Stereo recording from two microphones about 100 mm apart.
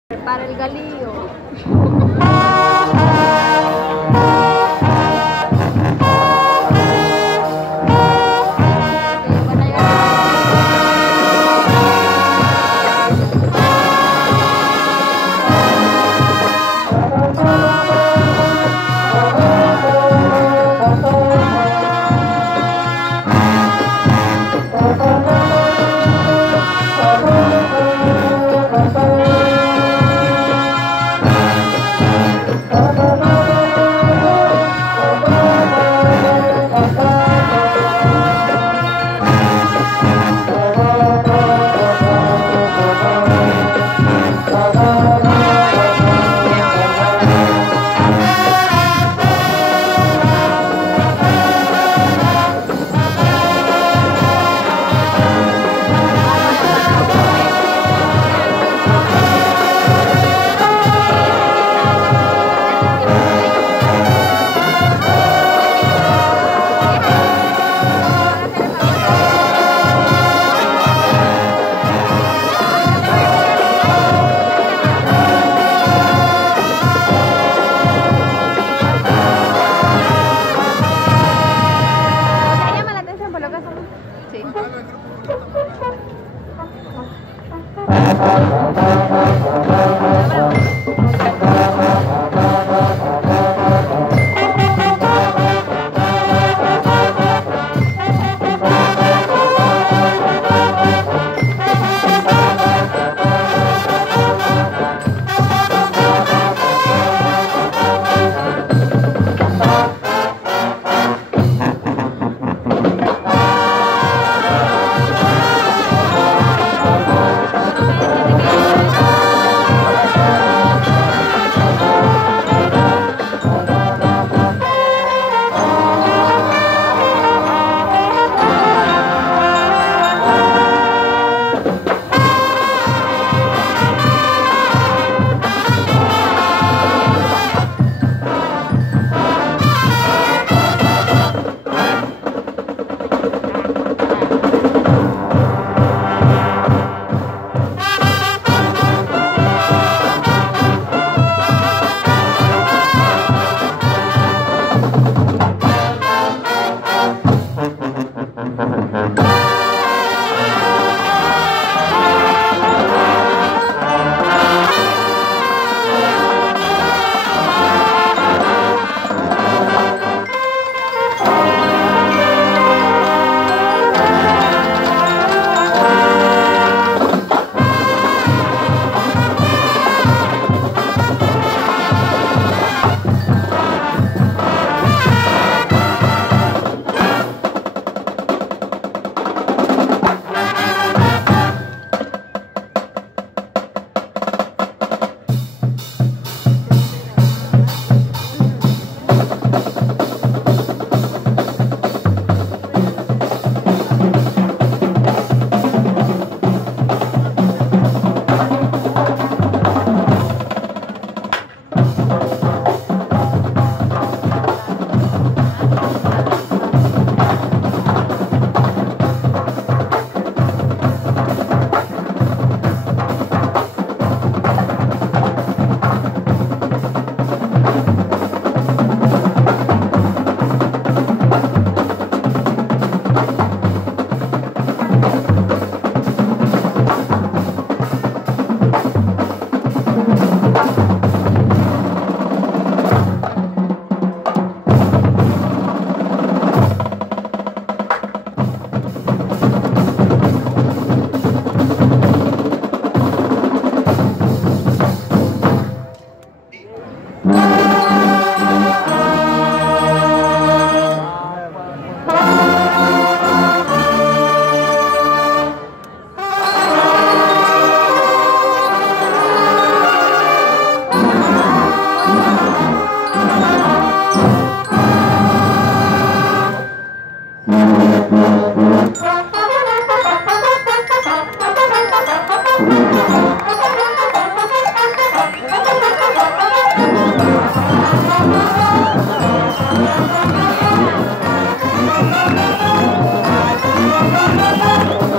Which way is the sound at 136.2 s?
15° right (ahead or behind).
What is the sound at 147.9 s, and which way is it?
Music, 10° right (ahead or behind).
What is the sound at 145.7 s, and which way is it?
Music, 15° right (ahead or behind).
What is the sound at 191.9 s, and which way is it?
Music, 45° right (ahead or behind).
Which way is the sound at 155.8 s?
5° right (ahead or behind).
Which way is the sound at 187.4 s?
45° right (ahead or behind).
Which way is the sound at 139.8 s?
15° right (ahead or behind).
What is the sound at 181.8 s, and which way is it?
Music, centre (ahead or behind).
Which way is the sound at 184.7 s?
10° left (ahead or behind).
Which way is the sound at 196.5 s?
40° right (ahead or behind).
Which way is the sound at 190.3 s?
5° left (ahead or behind).